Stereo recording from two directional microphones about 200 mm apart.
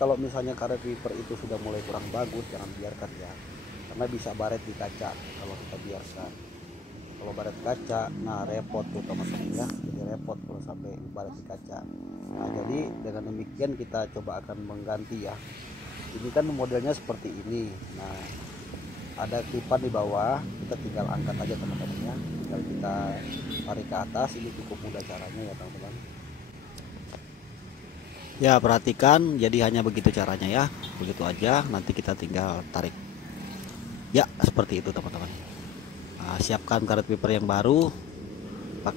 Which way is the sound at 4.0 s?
10° left (ahead or behind).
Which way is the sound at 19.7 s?
15° left (ahead or behind).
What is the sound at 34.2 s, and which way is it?
Speech, 35° left (ahead or behind).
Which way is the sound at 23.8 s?
10° left (ahead or behind).